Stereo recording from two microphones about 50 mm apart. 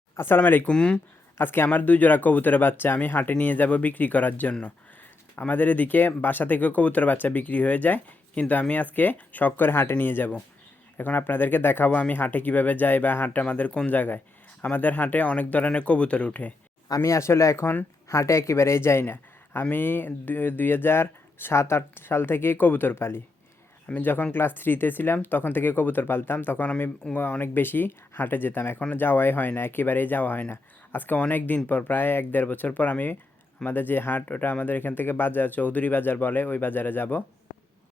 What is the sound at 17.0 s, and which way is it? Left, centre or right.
Speech, left.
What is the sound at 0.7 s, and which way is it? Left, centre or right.
Speech, left.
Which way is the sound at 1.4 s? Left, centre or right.
Left.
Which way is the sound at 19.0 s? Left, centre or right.
Left.